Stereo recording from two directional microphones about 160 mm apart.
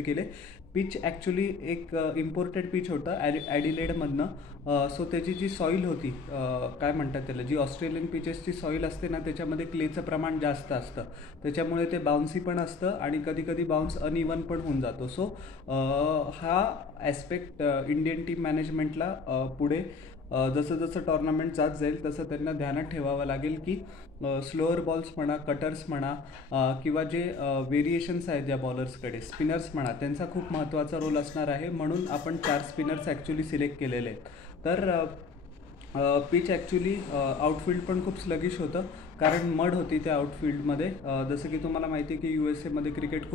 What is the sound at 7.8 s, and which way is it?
A man's voice, 15° left (ahead or behind).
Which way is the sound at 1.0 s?
15° left (ahead or behind).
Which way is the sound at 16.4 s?
15° left (ahead or behind).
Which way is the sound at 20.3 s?
20° left (ahead or behind).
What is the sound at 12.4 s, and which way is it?
A man's voice, 20° left (ahead or behind).